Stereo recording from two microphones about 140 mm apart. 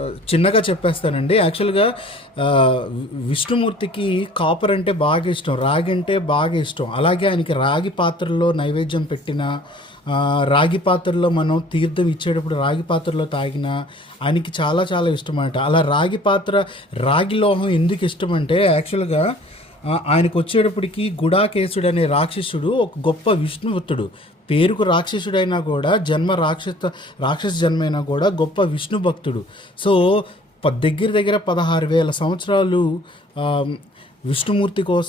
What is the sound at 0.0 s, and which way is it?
Speech, 45° left (ahead or behind).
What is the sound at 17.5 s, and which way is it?
Speech, 35° left (ahead or behind).